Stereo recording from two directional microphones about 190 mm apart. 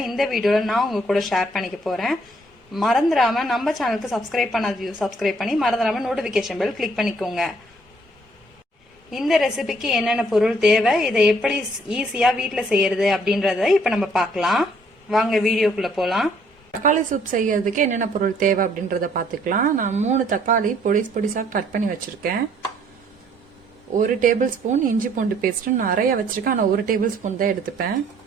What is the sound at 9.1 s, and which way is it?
A woman's voice, centre (ahead or behind).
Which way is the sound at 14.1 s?
Centre (ahead or behind).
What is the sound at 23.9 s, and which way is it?
Speech, 45° right (ahead or behind).